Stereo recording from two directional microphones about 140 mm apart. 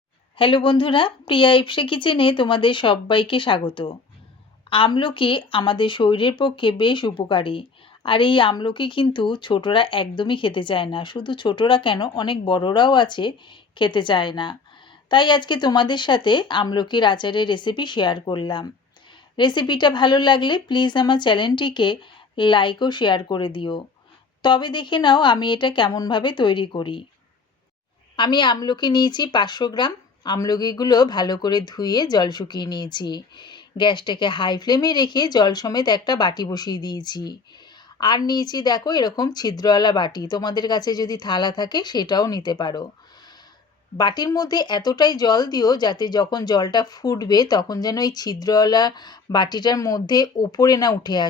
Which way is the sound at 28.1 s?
35° left (ahead or behind).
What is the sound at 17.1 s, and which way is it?
Speech, 35° left (ahead or behind).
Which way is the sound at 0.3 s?
40° left (ahead or behind).